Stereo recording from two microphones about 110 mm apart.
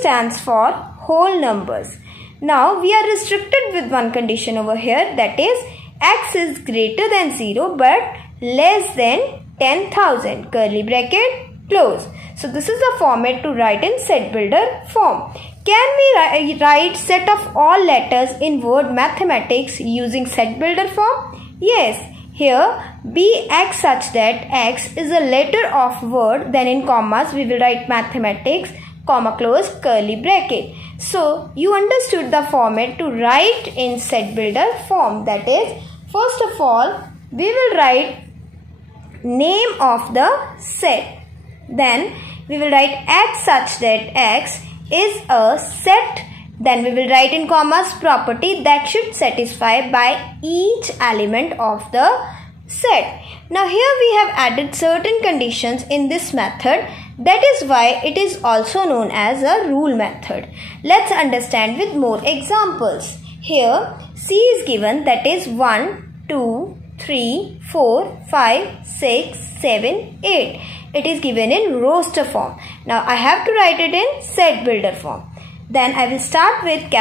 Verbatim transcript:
stands for whole numbers. Now we are restricted with one condition over here, that is x is greater than zero but less than ten thousand, curly bracket close. So this is the format to write in set builder form. Can we write set of all letters in word mathematics using set builder form? Yes. Here be x such that x is a letter of word, then in commas we will write mathematics, comma close, curly bracket. So you understood the format to write in set builder form, that is first of all we will write name of the set. Then we will write x such that x is a set. Then we will write in commas property that should satisfy by each element of the set. Now here we have added certain conditions in this method. That is why it is also known as a rule method. Let's understand with more examples. Here C is given, that is one, two, three, four, five, six, seven, eight. It is given in roster form. Now I have to write it in set builder form. Then I will start with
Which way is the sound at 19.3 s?
15° right (ahead or behind).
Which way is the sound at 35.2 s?
30° right (ahead or behind).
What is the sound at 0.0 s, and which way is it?
A woman's voice, 20° right (ahead or behind).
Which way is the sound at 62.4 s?
25° right (ahead or behind).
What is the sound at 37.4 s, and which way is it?
A woman's voice, 20° right (ahead or behind).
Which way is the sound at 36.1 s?
55° right (ahead or behind).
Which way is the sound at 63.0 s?
50° right (ahead or behind).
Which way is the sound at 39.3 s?
20° right (ahead or behind).